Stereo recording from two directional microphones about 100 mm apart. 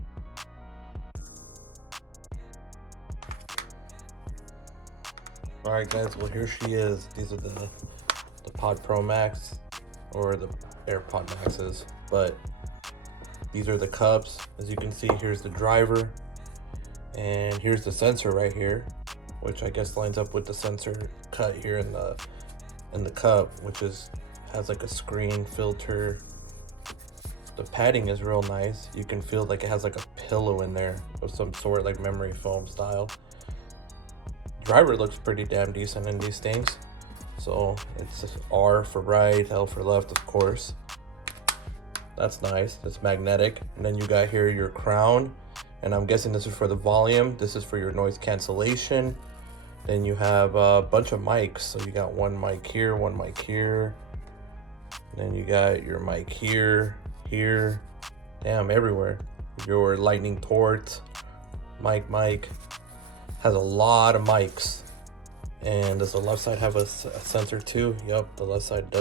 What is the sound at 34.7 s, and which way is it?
Speech, 55° right (ahead or behind).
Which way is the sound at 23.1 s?
60° right (ahead or behind).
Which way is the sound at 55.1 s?
45° right (ahead or behind).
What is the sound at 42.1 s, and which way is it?
Speech, 60° right (ahead or behind).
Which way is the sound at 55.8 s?
35° right (ahead or behind).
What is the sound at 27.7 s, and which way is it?
Speech, 55° right (ahead or behind).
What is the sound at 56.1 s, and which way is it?
Speech, 50° right (ahead or behind).